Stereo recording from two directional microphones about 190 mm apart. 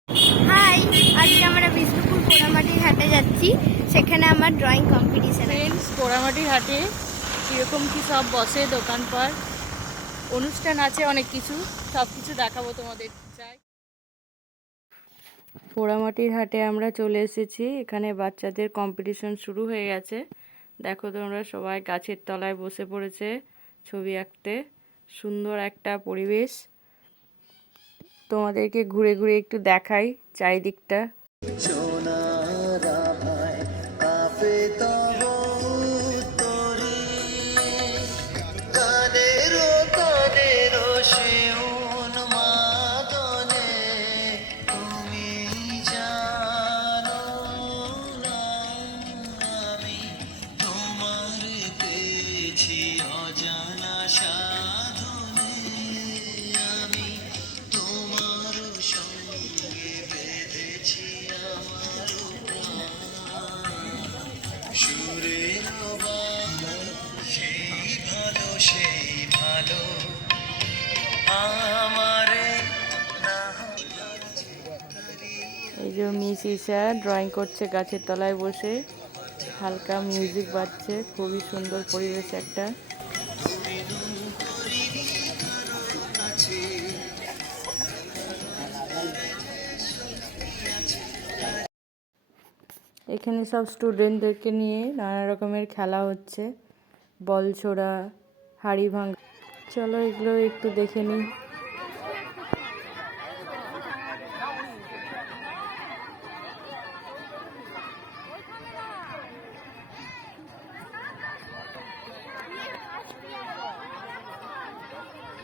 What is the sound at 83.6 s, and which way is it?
Music, 70° left (ahead or behind).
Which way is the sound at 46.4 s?
20° left (ahead or behind).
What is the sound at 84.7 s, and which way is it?
Music, 40° left (ahead or behind).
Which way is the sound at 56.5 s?
40° left (ahead or behind).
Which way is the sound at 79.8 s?
55° left (ahead or behind).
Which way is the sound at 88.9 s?
55° left (ahead or behind).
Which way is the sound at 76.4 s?
5° right (ahead or behind).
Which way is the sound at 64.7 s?
25° left (ahead or behind).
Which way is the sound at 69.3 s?
50° left (ahead or behind).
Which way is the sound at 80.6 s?
55° left (ahead or behind).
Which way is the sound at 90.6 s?
55° left (ahead or behind).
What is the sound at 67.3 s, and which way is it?
Music, 60° left (ahead or behind).